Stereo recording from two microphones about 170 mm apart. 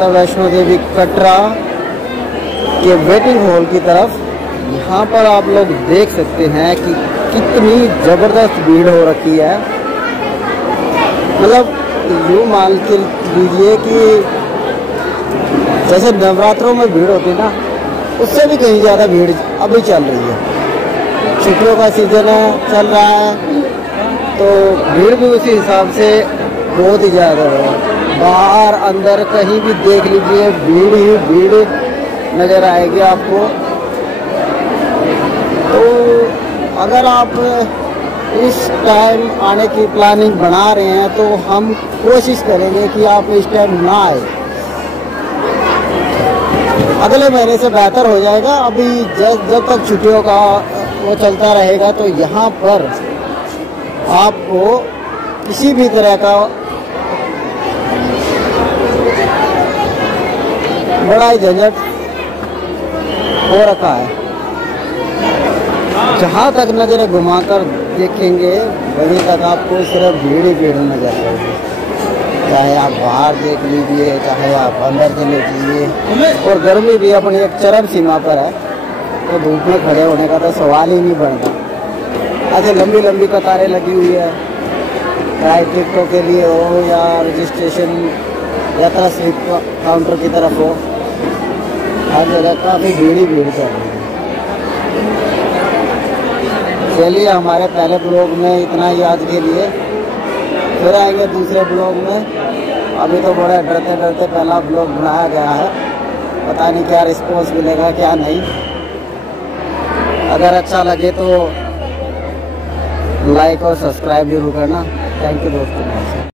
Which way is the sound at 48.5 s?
20° right (ahead or behind).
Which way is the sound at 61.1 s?
15° right (ahead or behind).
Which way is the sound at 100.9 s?
40° right (ahead or behind).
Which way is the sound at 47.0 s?
15° right (ahead or behind).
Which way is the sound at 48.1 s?
40° right (ahead or behind).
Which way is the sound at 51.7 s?
30° right (ahead or behind).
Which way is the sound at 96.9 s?
10° right (ahead or behind).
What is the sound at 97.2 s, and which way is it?
Speech, 10° right (ahead or behind).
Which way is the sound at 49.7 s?
15° right (ahead or behind).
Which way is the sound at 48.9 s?
45° right (ahead or behind).